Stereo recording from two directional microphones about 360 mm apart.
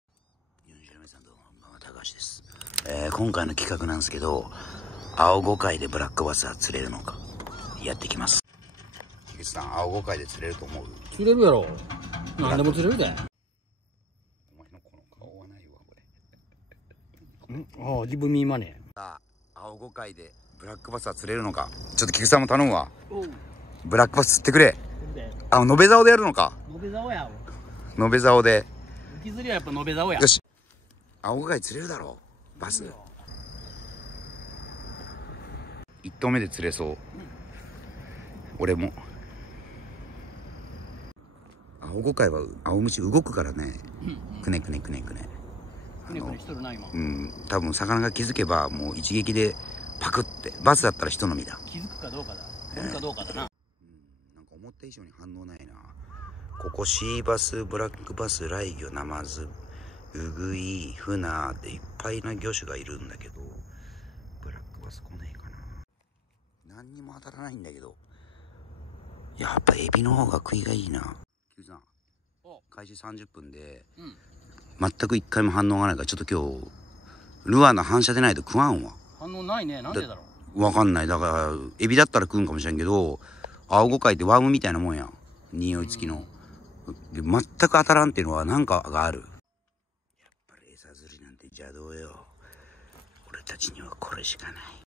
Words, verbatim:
ユンジの皆さんどうも、ママ高橋です。えー、今回の企画なんですけど、青五海でブラックバスは釣れるのか、やってきます。樋口さん、青五海で釣れると思う？釣れるやろ。何でも釣れるで。お前のこの顔はないわ、これ。んああ、自分見まね。さあ、青五海でブラックバスは釣れるのか。ちょっと菊池さんも頼むわ。ブラックバス釣ってくれ。あ、延べ竿でやるのか。延べ竿や。延べ竿で。浮き釣りはやっぱ延べ竿や。よし。青五海釣れるだろう。バス。一投目で釣れそう。うん、俺も。青五海は青虫動くからね。うん、くねくねくねくね。くねくねしとるな今。うん、多分魚が気づけばもう一撃でパクって。バスだったら人のみだ。気づくかどうかだ。気づくかどうかだな。思った以上に反応ないな。ここシーバス、ブラックバス、ライギョ、ナマズ、ウグイ、フナっていっぱいな魚種がいるんだけど、ブラックバス来ねえかな。何にも当たらないんだけど、やっぱエビの方が食いがいいな。Qさん、開始さんじゅっぷんで、うん、全く一回も反応がないから、ちょっと今日ルアーの反射でないと食わんわ。反応ないね。なんでだろう。わかんない。だからエビだったら食うんかもしれんけど、青五海ってワームみたいなもんやん。匂い付きの。で全く当たらんっていうのは何かがある。やっぱり餌釣りなんて邪道よ。俺たちにはこれしかない。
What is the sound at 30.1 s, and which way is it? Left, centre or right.
Speech, centre.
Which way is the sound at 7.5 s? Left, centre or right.
Centre.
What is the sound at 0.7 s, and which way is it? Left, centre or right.
Speech, centre.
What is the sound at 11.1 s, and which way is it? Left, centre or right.
Speech, centre.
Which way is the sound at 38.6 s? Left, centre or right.
Centre.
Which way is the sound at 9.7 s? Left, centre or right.
Centre.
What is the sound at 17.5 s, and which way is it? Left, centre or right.
Speech, centre.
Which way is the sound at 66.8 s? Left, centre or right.
Centre.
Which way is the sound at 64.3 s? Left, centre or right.
Centre.